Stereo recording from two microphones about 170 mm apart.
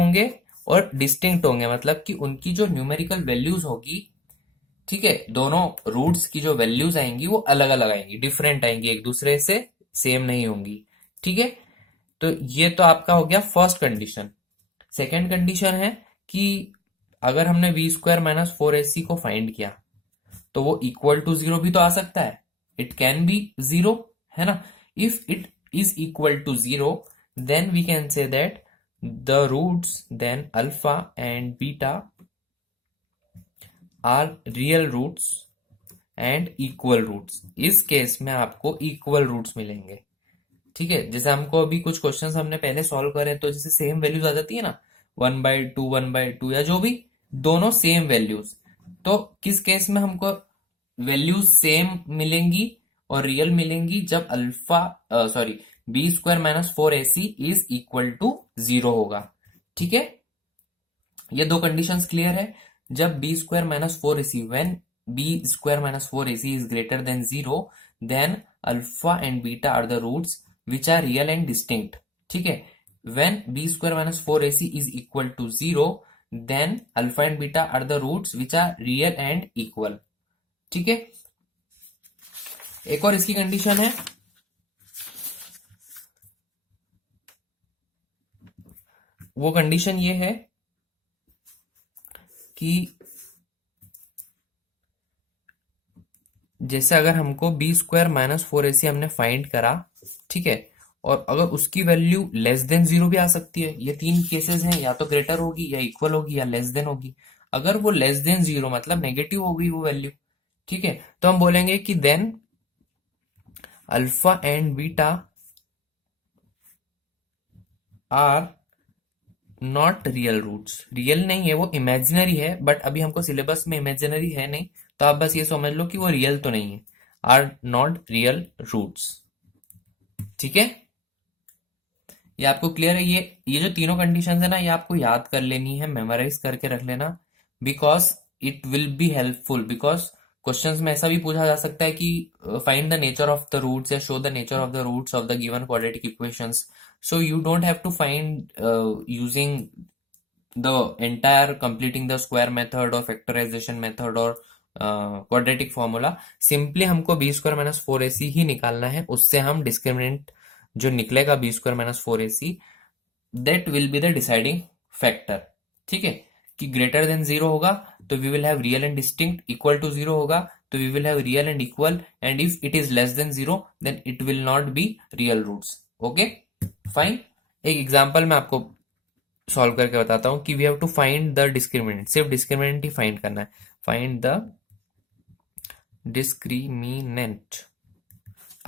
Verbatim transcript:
होंगे और डिस्टिंक्ट होंगे, मतलब कि उनकी जो न्यूमेरिकल वैल्यूज होगी, ठीक है, दोनों रूट्स की जो वैल्यूज आएंगी वो अलग अलग आएंगी, डिफरेंट आएंगी, एक दूसरे से सेम नहीं होंगी, ठीक है। तो ये तो आपका हो गया फर्स्ट कंडीशन। सेकेंड कंडीशन है कि अगर हमने वी स्क्वायर माइनस फोर ए सी को फाइंड किया तो वो इक्वल टू जीरो भी तो आ सकता है, इट कैन बी जीरो, है ना। If it is equal to zero then we can say that the roots then alpha and beta are real roots and equal roots. इस केस में आपको equal roots मिलेंगे, ठीक है। जैसे हमको अभी कुछ क्वेश्चंस हमने पहले सॉल्व करे तो जैसे सेम वैल्यूज आ जाती है ना, one by two one by two या जो भी, दोनों सेम वैल्यूज। तो किस केस में हमको वैल्यूज सेम मिलेंगी और रियल मिलेंगी? जब alpha sorry B square minus four A C is equal to zero होगा, ठीक है। ये दो कंडीशंस क्लियर है। जब B square minus four A see when B square minus four A C is greater than zero then alpha and beta are the roots which are real and distinct, ठीक है। when b square minus four a c is equal to zero then alpha and beta are the roots which are real and equal, ठीक है। एक और इसकी condition है, वो condition ये है कि जैसे अगर हमको बी स्क्वायर माइनस फोर ए सी हमने फाइंड करा, ठीक है, और अगर उसकी वैल्यू लेस देन जीरो भी आ सकती है। ये तीन केसेस हैं, या तो ग्रेटर होगी या इक्वल होगी या लेस देन होगी। अगर वो लेस देन जीरो मतलब नेगेटिव हो गई वो वैल्यू, ठीक है, तो हम बोलेंगे कि then alpha and beta are not real roots. Real नहीं है, वो इमेजिनरी है, बट अभी हमको सिलेबस में इमेजिनरी है नहीं, तो आप बस ये समझ लो कि वो रियल तो नहीं है, आर नॉट रियल रूट्स, ठीक है। ये आपको क्लियर है। ये ये जो तीनों कंडीशंस है ना, ये आपको याद कर लेनी है, मेमोराइज करके रख लेना, because it will be helpful. Because questions में ऐसा भी पूछा जा सकता है कि find the nature of the roots या show the nature of the roots of the given quadratic equations. So you don't have to find using the entire completing the square method और फैक्टराइजेशन मेथड और quadratic formula. Simply हमको B square minus four ए सी ही निकालना है, उससे हम discriminant जो निकलेगा B square minus four A see that will be the deciding factor, ठीक है। कि ग्रेटर देन जीरो होगा तो we will have real and distinct, equal to zero होगा तो we will have real and equal, and if it is less than zero then it will not be real roots. Okay fine. एक example मैं आपको solve करके बताता हूं कि we have to find the discriminant, सिर्फ डिस्क्रिमिनेंट ही find करना है। Find the discriminant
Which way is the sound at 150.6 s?
30° left (ahead or behind).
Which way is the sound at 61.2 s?
25° left (ahead or behind).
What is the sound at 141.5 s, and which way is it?
Speech, 35° left (ahead or behind).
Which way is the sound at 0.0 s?
35° left (ahead or behind).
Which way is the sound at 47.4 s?
35° left (ahead or behind).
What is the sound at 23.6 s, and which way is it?
Speech, 30° left (ahead or behind).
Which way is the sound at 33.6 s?
40° left (ahead or behind).